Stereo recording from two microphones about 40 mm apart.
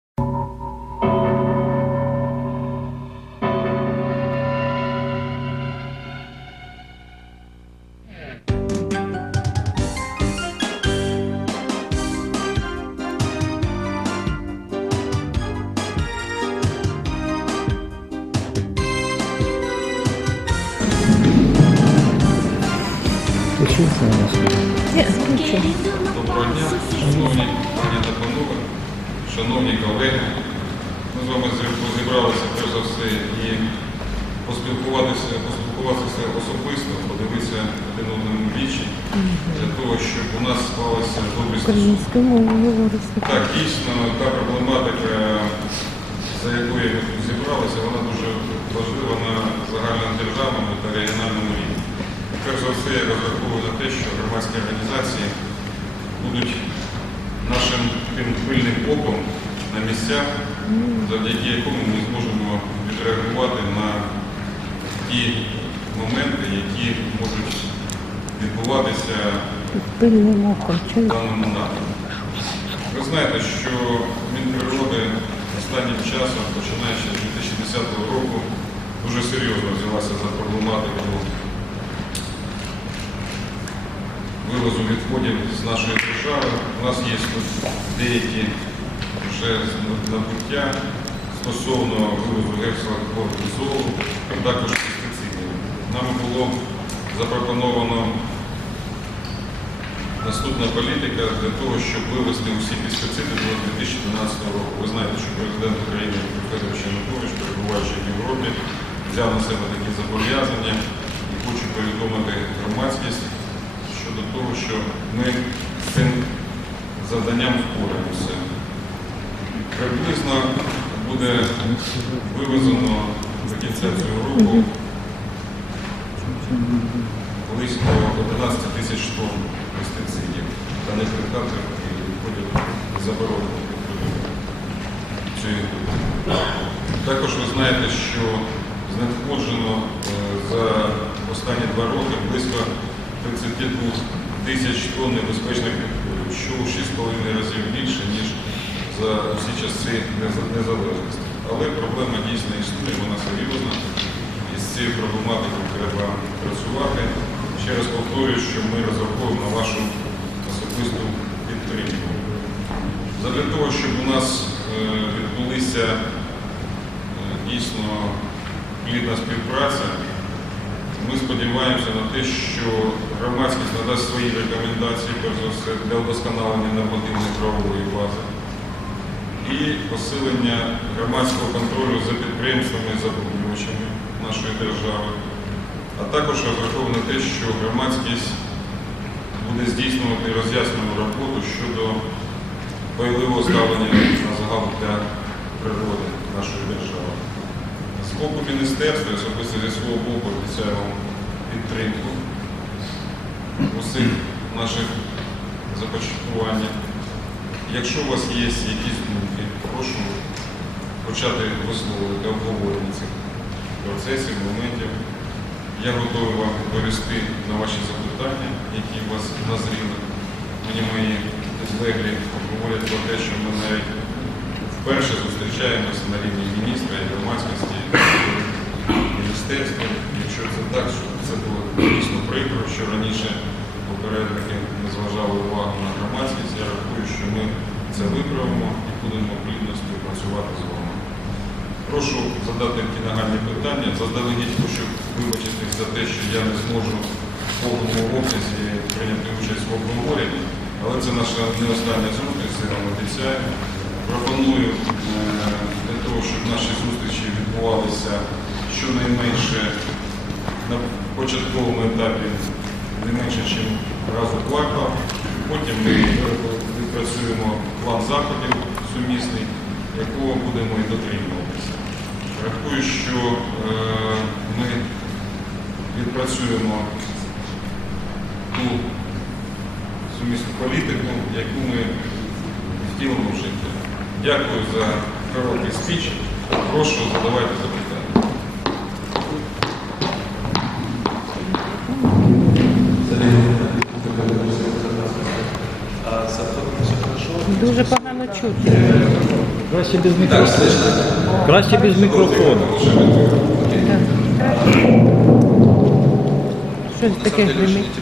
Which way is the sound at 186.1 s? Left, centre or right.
Centre.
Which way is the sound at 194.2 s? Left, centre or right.
Centre.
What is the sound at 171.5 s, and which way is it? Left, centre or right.
A man's voice, centre.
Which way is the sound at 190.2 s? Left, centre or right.
Centre.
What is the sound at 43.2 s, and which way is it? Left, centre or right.
Speech, centre.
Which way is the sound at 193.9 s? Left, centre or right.
Centre.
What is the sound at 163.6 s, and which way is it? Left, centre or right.
A man's voice, centre.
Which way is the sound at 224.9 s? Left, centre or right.
Centre.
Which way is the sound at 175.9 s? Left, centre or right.
Centre.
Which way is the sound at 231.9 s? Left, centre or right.
Centre.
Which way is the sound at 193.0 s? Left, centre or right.
Centre.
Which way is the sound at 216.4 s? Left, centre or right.
Centre.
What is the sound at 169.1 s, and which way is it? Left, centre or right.
A man's voice, centre.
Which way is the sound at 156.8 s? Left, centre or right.
Centre.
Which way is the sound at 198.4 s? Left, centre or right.
Centre.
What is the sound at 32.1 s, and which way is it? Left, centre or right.
Speech, centre.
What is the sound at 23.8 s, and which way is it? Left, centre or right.
Speech, centre.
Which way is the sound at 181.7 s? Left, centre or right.
Centre.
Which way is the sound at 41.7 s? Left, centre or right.
Left.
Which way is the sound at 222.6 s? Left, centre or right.
Centre.